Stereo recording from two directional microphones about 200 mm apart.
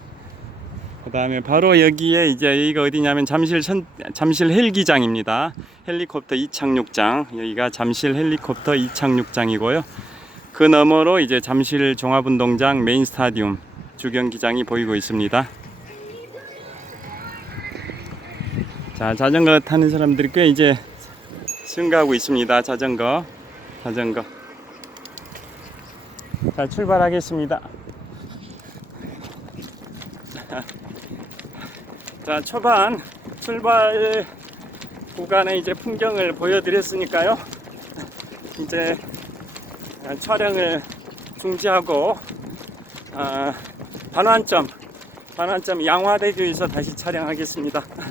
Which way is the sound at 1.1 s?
40° right (ahead or behind).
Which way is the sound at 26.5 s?
10° left (ahead or behind).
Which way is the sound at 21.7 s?
5° right (ahead or behind).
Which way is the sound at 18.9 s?
5° left (ahead or behind).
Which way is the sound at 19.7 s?
30° right (ahead or behind).